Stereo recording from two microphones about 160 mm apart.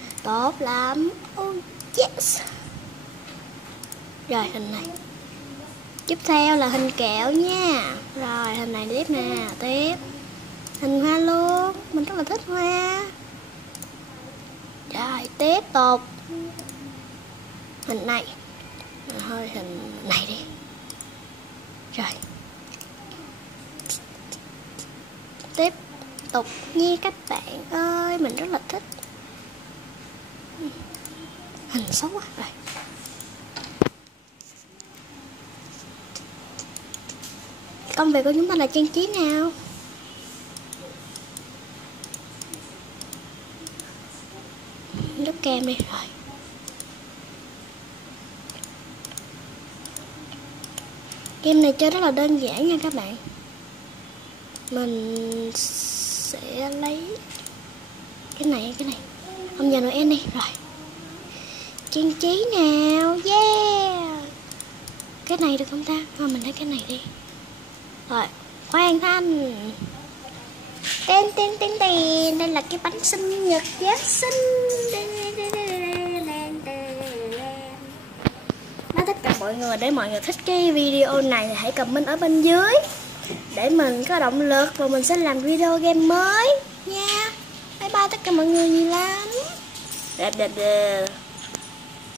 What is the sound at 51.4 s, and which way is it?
A child's voice, 25° right (ahead or behind).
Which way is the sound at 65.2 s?
25° right (ahead or behind).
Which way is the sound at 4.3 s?
25° right (ahead or behind).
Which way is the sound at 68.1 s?
30° right (ahead or behind).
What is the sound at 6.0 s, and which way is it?
A child's voice, 25° right (ahead or behind).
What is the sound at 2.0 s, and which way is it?
A child's voice, 20° right (ahead or behind).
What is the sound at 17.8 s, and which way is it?
A child's voice, 20° right (ahead or behind).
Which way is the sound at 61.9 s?
25° right (ahead or behind).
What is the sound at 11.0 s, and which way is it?
A child's voice, 20° right (ahead or behind).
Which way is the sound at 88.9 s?
10° right (ahead or behind).